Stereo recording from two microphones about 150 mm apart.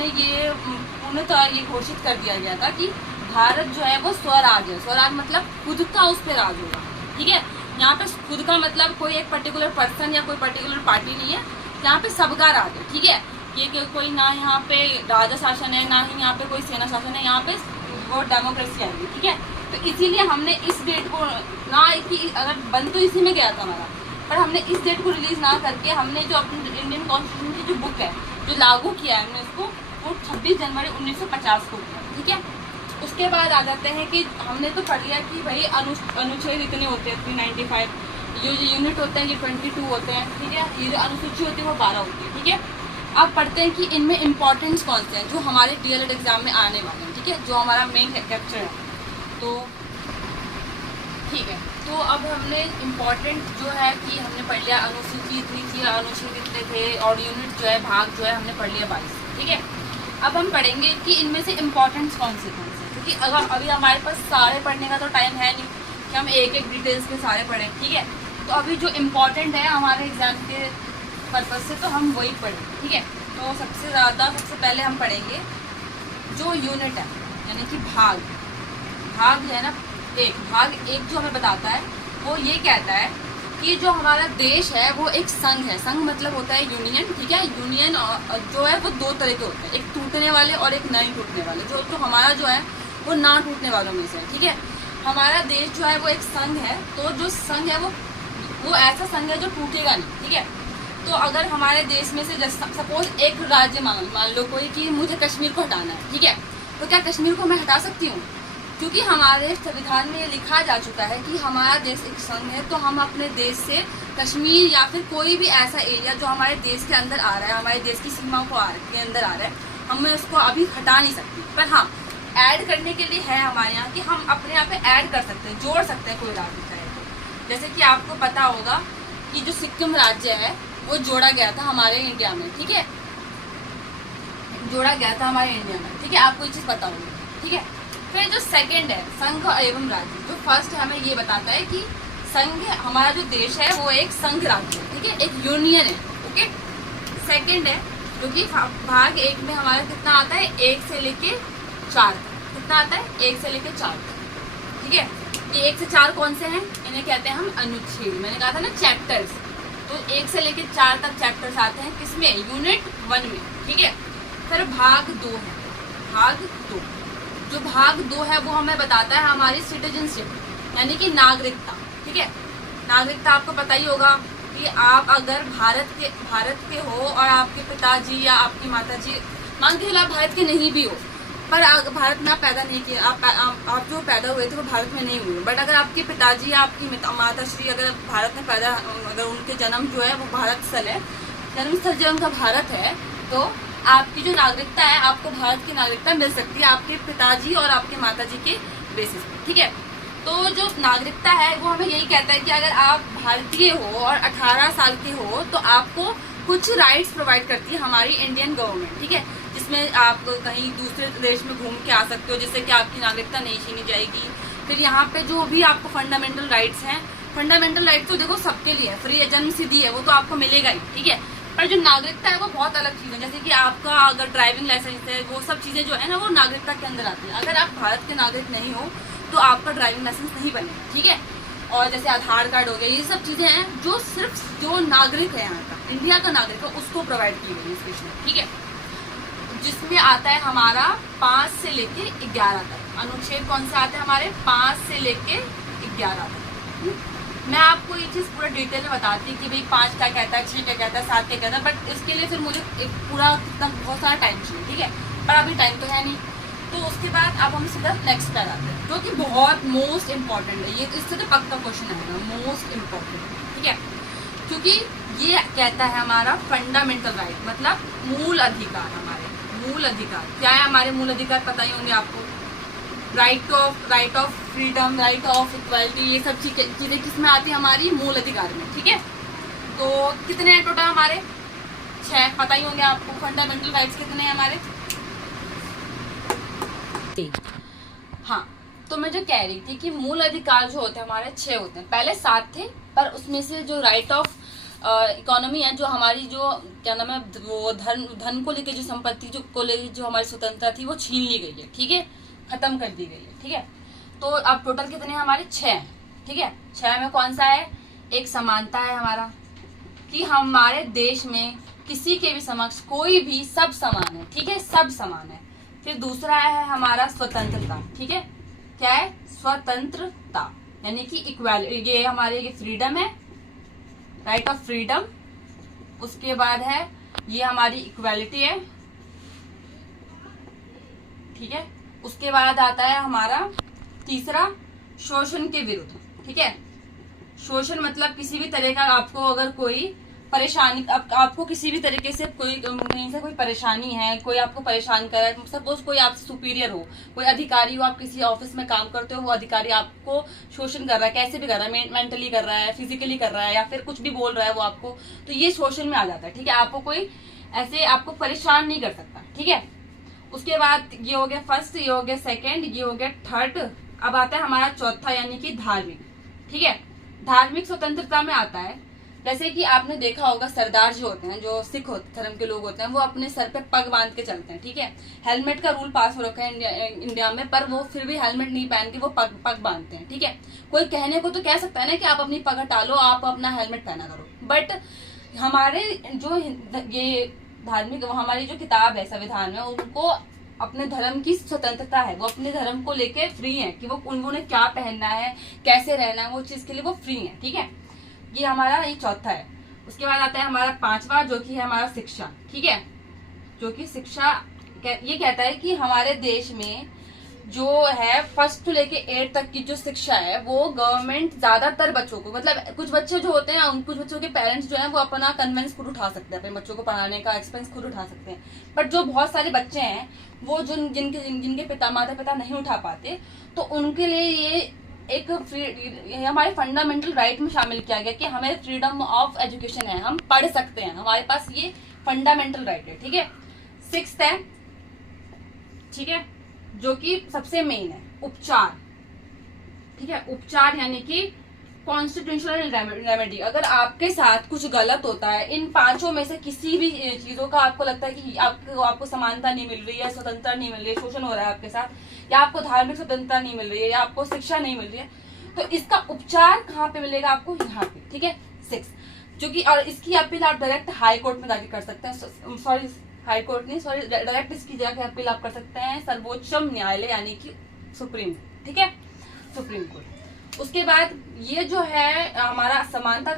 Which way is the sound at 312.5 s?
20° left (ahead or behind).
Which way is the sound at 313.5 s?
30° left (ahead or behind).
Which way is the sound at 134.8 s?
15° left (ahead or behind).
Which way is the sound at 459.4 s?
40° left (ahead or behind).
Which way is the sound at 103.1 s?
30° left (ahead or behind).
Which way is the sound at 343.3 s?
20° left (ahead or behind).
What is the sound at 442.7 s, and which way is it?
A woman's voice, 25° left (ahead or behind).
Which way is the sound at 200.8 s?
15° left (ahead or behind).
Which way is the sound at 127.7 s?
15° left (ahead or behind).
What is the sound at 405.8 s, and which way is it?
A woman's voice, 25° left (ahead or behind).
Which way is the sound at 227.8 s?
20° left (ahead or behind).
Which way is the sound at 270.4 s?
15° left (ahead or behind).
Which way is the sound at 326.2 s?
15° left (ahead or behind).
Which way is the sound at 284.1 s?
25° left (ahead or behind).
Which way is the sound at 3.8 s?
20° left (ahead or behind).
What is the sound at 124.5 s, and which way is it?
A woman's voice, 20° left (ahead or behind).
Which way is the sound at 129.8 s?
25° left (ahead or behind).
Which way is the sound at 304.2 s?
25° left (ahead or behind).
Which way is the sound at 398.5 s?
10° left (ahead or behind).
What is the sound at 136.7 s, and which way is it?
A woman's voice, 25° left (ahead or behind).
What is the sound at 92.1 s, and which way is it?
A woman's voice, 20° left (ahead or behind).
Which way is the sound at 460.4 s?
20° left (ahead or behind).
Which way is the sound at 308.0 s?
15° left (ahead or behind).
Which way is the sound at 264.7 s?
25° left (ahead or behind).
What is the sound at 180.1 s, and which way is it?
A woman's voice, 30° left (ahead or behind).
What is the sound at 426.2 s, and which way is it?
A woman's voice, 15° left (ahead or behind).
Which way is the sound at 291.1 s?
20° left (ahead or behind).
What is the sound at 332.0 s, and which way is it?
A woman's voice, 20° left (ahead or behind).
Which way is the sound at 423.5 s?
25° left (ahead or behind).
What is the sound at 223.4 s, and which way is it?
A woman's voice, 15° left (ahead or behind).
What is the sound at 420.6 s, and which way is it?
A man's voice, 35° left (ahead or behind).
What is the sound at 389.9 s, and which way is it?
A woman's voice, 20° left (ahead or behind).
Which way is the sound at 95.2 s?
15° left (ahead or behind).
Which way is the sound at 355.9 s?
15° left (ahead or behind).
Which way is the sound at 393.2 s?
10° left (ahead or behind).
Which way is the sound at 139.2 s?
20° left (ahead or behind).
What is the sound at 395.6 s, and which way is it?
A woman's voice, 40° left (ahead or behind).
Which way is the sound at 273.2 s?
15° left (ahead or behind).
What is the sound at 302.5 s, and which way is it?
A woman's voice, 20° left (ahead or behind).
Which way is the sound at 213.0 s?
5° left (ahead or behind).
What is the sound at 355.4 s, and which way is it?
A woman's voice, 30° left (ahead or behind).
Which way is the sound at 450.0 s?
25° left (ahead or behind).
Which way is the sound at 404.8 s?
10° left (ahead or behind).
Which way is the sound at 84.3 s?
30° left (ahead or behind).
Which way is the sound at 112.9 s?
20° left (ahead or behind).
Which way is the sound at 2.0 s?
25° left (ahead or behind).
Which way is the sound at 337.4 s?
20° left (ahead or behind).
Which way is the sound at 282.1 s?
15° left (ahead or behind).